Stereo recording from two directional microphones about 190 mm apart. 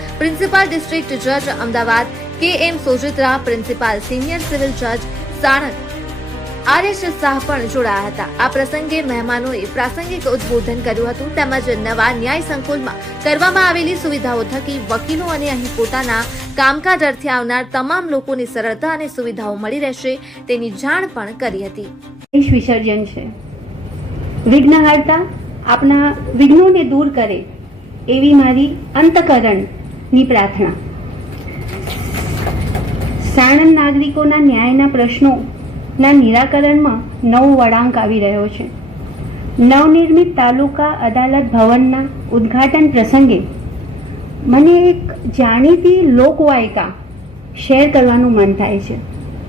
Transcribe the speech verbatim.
Principal district જજ અમદાવાદ કે એમ Sojitra, principal senior civil જજ સાણંદ આર એસ શાહ પણ જોડાયા હતા. આ પ્રસંગે મહેમાનોએ પ્રાસંગિક ઉદબોધન કર્યું હતું તેમજ નવા ન્યાય સંકુલમાં કરવામાં આવેલી સુવિધાઓ થકી વકીલો અને અહીં પોતાના કામકાજ અર્થે આવનાર તમામ લોકોની સરળતા અને સુવિધાઓ મળી રહેશે તેની જાણ પણ કરી હતી. વિસર્જન છે વિઘ્નહર્તા આપના વિઘ્નોને દૂર કરે એવી મારી અંતકરણની પ્રાર્થના. સાણંદ નાગરિકોના ન્યાયના પ્રશ્નો ના નિરાકરણમાં નવો વળાંક આવી રહ્યો છે. નવનિર્મિત તાલુકા અદાલત ભવનના ઉદ્ઘાટન પ્રસંગે મને એક જાણીતી લોકવાયકા શેર કરવાનું મન થાય છે.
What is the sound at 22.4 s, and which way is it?
A woman's voice, 35° right (ahead or behind).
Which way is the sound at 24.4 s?
30° right (ahead or behind).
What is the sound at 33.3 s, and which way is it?
A woman's voice, 30° right (ahead or behind).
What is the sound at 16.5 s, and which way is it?
A woman's voice, centre (ahead or behind).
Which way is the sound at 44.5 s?
30° right (ahead or behind).